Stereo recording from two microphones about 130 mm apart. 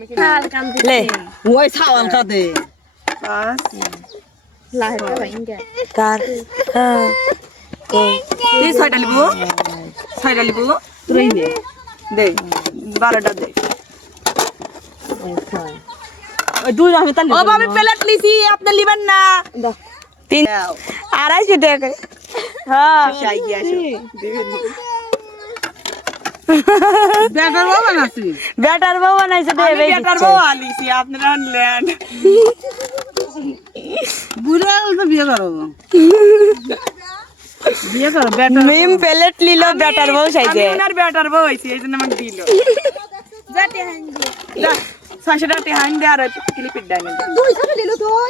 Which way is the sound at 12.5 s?
40° left (ahead or behind).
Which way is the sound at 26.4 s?
20° right (ahead or behind).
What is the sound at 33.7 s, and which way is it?
Wail, 25° right (ahead or behind).